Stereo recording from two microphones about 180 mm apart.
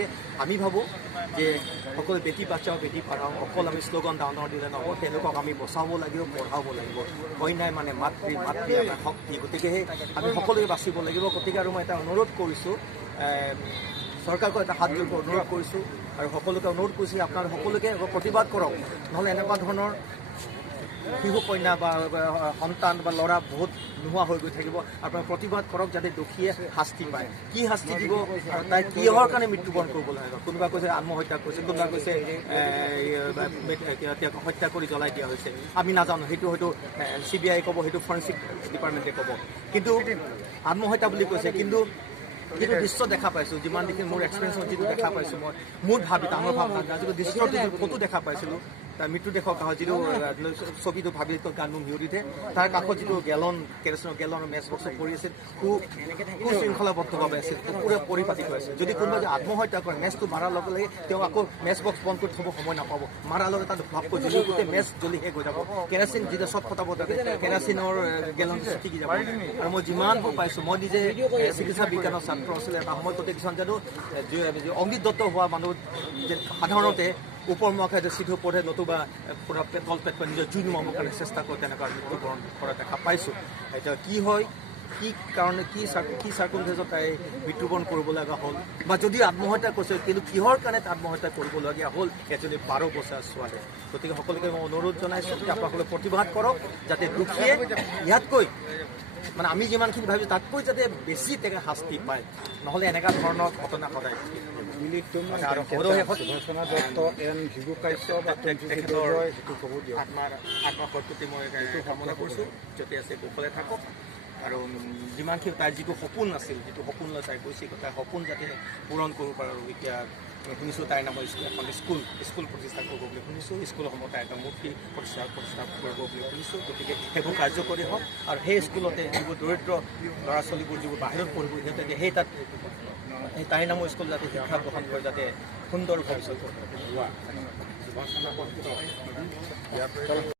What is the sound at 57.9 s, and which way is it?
Speech, 20° left (ahead or behind).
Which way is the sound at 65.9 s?
25° left (ahead or behind).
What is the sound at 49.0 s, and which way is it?
Speech, 25° left (ahead or behind).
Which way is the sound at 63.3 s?
20° left (ahead or behind).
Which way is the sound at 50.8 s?
20° left (ahead or behind).